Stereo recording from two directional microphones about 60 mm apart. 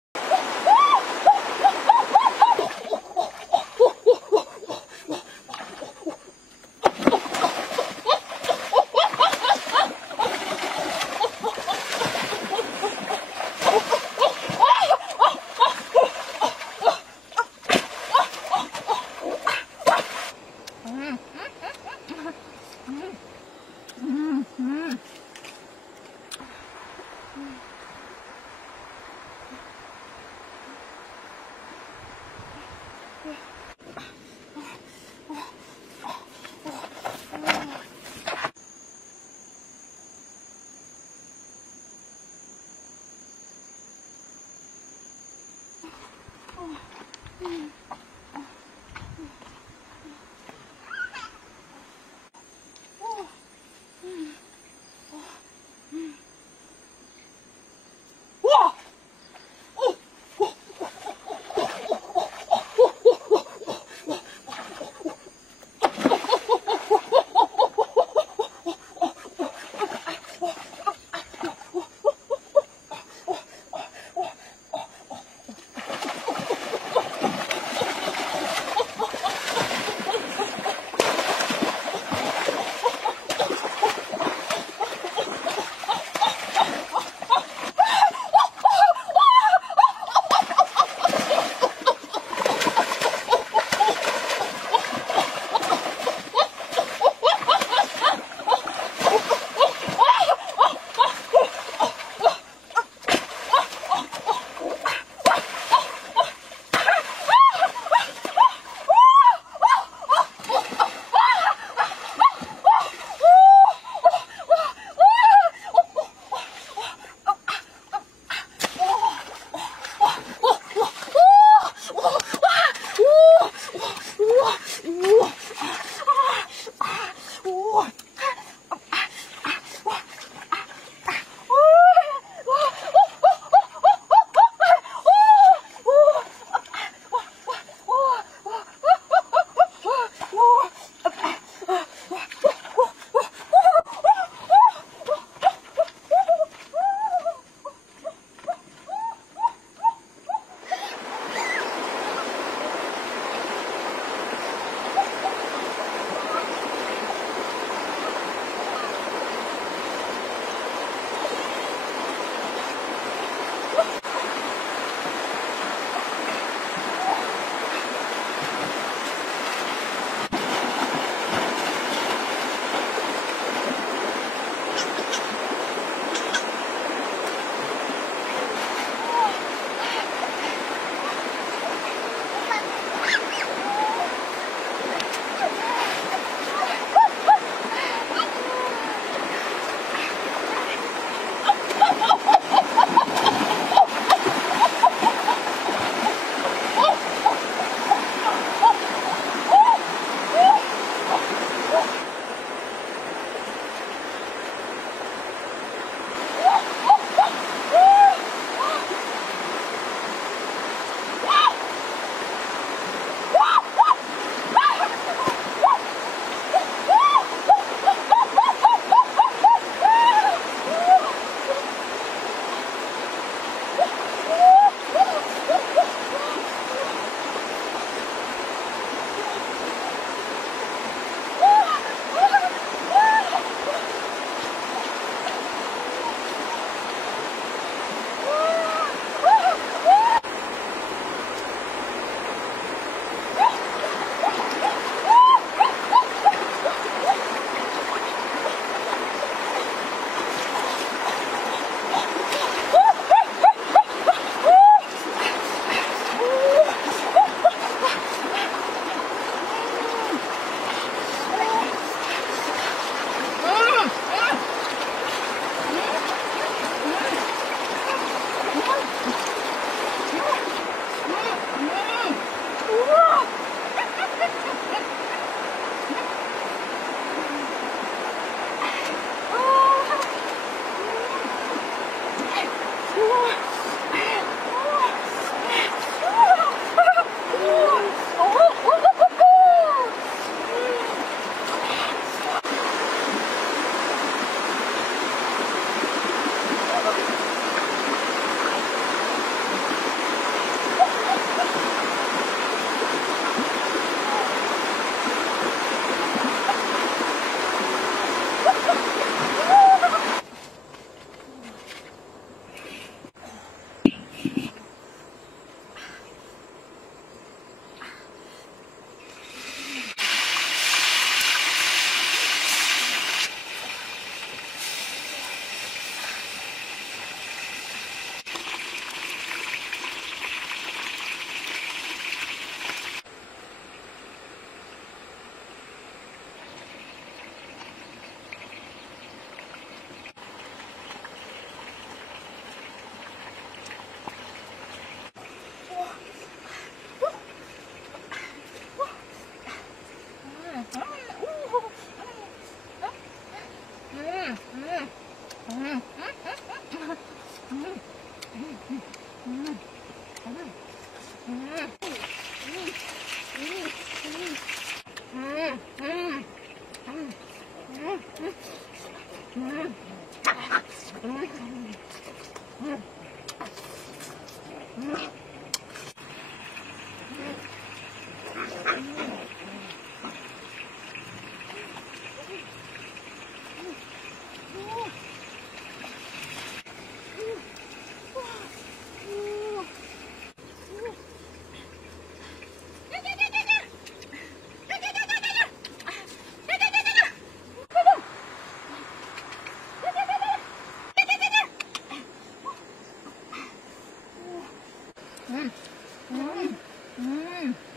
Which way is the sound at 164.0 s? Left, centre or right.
Left.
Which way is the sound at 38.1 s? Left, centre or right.
Right.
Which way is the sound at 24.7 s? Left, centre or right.
Left.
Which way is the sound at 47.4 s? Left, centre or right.
Centre.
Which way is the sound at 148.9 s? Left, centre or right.
Centre.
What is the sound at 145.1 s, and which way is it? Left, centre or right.
Horse, centre.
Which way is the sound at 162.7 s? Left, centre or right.
Right.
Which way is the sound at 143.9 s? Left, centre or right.
Left.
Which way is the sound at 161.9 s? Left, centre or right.
Right.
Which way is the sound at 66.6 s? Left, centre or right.
Left.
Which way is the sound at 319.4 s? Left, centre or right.
Centre.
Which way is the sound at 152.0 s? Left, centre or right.
Right.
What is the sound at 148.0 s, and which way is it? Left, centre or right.
Rodents, centre.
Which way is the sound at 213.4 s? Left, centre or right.
Centre.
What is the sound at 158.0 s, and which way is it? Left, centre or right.
Waterfall, right.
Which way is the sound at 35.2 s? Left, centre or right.
Centre.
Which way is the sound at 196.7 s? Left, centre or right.
Centre.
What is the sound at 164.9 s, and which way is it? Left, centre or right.
Stream, left.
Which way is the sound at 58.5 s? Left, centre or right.
Centre.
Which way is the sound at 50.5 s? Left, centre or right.
Centre.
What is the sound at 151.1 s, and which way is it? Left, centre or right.
Waves, centre.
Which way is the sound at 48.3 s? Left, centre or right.
Centre.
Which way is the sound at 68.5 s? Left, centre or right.
Centre.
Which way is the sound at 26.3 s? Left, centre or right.
Left.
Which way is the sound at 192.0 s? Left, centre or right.
Centre.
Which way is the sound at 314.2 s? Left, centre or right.
Centre.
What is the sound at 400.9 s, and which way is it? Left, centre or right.
Bird, centre.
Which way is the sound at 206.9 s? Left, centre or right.
Centre.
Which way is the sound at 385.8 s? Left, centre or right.
Centre.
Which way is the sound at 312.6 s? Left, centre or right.
Centre.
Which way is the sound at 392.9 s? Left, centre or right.
Centre.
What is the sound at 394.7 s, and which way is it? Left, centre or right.
Bird, centre.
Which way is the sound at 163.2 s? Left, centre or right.
Right.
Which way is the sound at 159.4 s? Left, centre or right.
Right.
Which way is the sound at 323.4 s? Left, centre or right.
Centre.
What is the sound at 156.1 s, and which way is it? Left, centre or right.
Stream, right.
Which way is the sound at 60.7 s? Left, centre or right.
Centre.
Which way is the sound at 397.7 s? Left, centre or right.
Centre.